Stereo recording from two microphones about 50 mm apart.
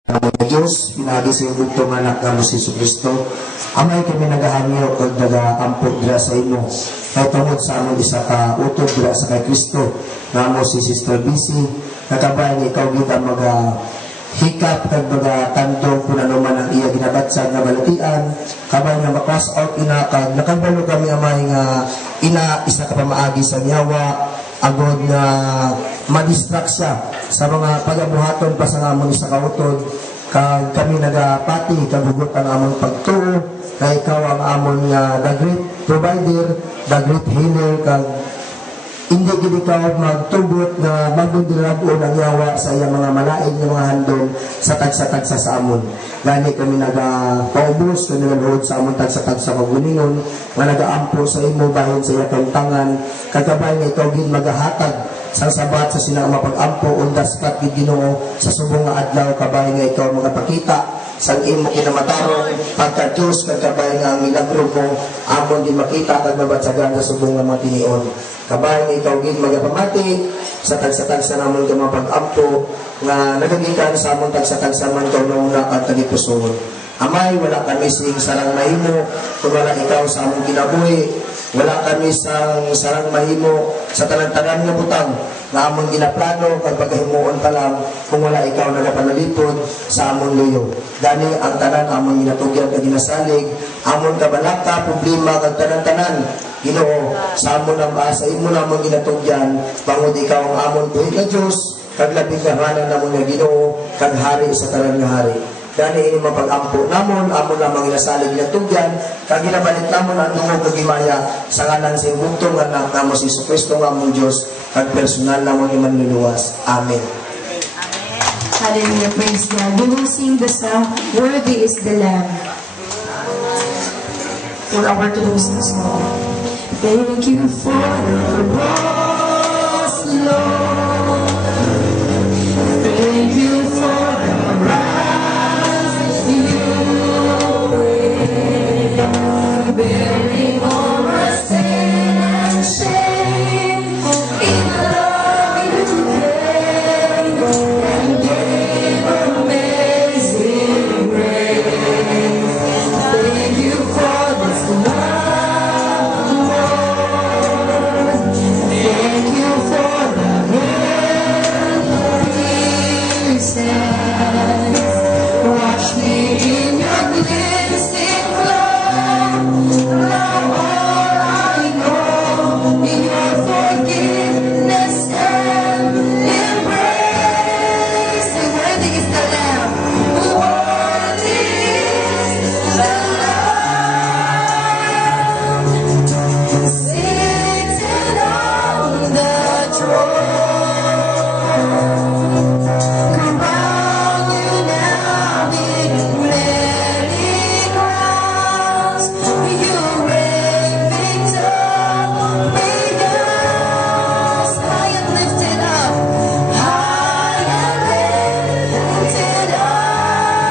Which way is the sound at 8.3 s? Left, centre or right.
Left.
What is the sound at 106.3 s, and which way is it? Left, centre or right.
A man's voice, centre.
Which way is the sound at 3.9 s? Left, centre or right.
Left.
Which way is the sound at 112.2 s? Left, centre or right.
Centre.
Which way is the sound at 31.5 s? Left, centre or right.
Centre.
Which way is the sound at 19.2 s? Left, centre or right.
Left.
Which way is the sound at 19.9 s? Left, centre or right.
Left.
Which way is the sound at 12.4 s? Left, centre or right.
Left.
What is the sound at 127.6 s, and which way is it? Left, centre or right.
Music, centre.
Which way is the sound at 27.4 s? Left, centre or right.
Right.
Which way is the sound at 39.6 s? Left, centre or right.
Centre.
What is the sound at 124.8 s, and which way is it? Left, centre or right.
Music, centre.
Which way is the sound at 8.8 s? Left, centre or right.
Centre.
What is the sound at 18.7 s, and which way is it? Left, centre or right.
A man's voice, left.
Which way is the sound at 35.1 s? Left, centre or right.
Centre.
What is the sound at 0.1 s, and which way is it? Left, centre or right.
Speech, centre.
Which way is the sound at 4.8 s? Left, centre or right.
Centre.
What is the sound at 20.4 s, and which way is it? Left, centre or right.
A man's voice, centre.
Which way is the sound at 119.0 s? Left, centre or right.
Left.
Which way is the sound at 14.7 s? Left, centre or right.
Left.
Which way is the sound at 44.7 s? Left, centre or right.
Centre.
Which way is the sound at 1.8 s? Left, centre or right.
Left.